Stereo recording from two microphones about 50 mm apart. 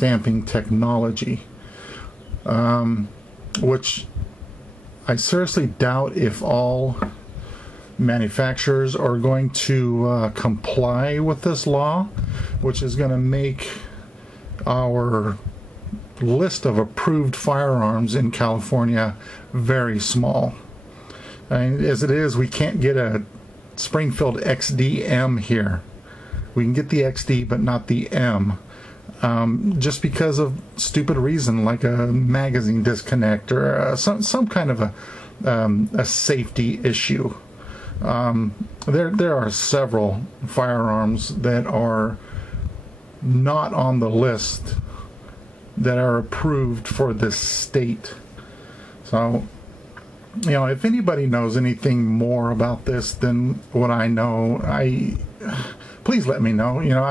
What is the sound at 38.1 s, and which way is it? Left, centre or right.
Speech, left.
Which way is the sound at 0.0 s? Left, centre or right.
Left.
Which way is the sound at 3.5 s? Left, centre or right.
Left.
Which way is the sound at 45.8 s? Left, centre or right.
Left.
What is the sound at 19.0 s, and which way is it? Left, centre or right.
Speech, centre.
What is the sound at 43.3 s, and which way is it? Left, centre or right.
Speech, left.